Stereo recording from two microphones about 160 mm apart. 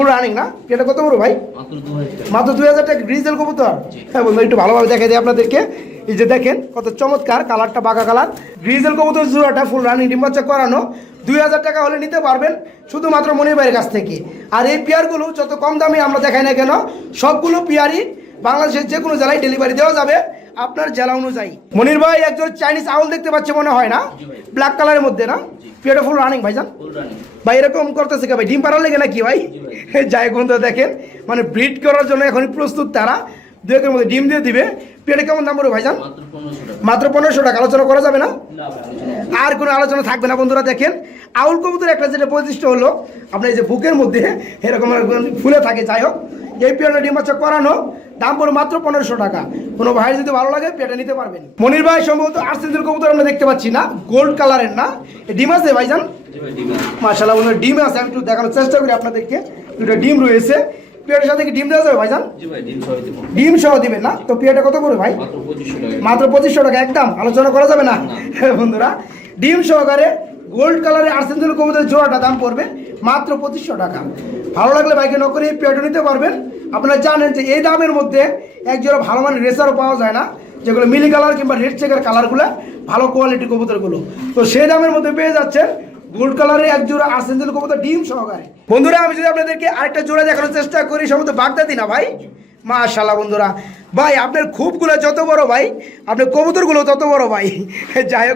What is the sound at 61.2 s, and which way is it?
Speech, 10° right (ahead or behind).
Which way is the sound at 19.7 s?
Centre (ahead or behind).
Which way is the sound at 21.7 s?
Centre (ahead or behind).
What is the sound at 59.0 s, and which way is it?
A man's voice, 20° left (ahead or behind).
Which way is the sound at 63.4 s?
10° right (ahead or behind).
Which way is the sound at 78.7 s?
10° left (ahead or behind).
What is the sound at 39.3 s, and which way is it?
A man's voice, centre (ahead or behind).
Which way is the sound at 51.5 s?
5° right (ahead or behind).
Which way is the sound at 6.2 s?
15° right (ahead or behind).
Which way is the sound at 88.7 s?
Centre (ahead or behind).